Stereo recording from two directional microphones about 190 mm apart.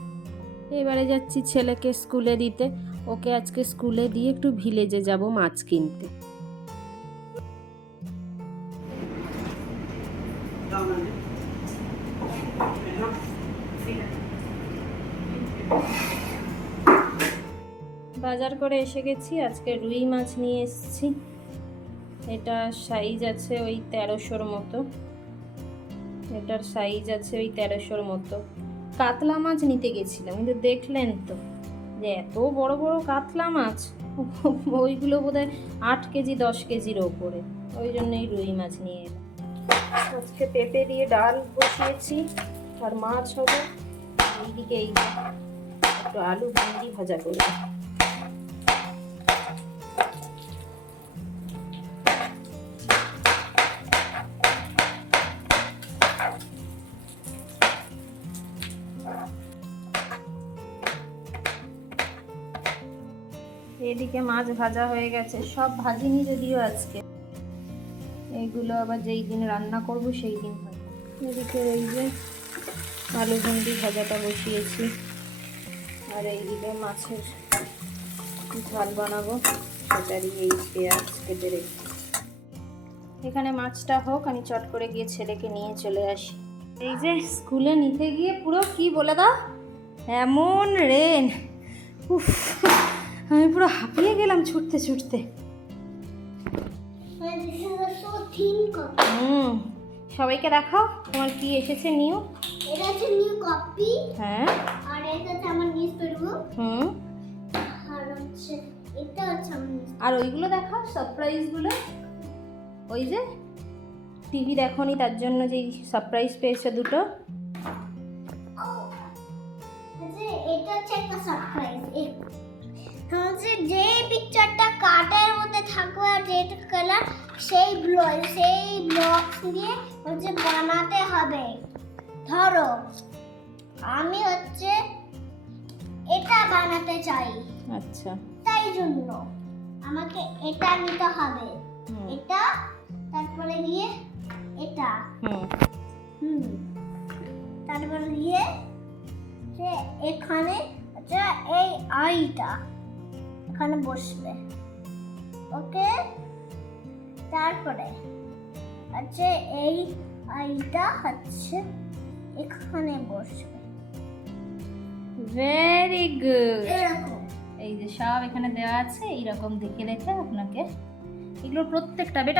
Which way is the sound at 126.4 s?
15° left (ahead or behind).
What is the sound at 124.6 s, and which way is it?
Child singing, 20° left (ahead or behind).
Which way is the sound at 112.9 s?
5° left (ahead or behind).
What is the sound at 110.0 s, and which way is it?
A woman's voice, 20° left (ahead or behind).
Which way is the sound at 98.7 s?
Centre (ahead or behind).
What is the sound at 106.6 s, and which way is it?
A woman's voice, 10° left (ahead or behind).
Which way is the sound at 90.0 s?
Centre (ahead or behind).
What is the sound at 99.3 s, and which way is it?
A woman's voice, 10° left (ahead or behind).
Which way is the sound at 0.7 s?
30° right (ahead or behind).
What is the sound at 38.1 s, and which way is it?
A woman's voice, 5° right (ahead or behind).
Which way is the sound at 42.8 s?
10° right (ahead or behind).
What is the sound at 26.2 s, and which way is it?
A woman's voice, centre (ahead or behind).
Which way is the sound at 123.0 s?
65° left (ahead or behind).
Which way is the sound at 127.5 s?
20° left (ahead or behind).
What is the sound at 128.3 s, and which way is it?
A woman's voice, 20° left (ahead or behind).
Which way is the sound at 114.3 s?
10° left (ahead or behind).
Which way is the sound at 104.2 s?
10° left (ahead or behind).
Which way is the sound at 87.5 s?
25° right (ahead or behind).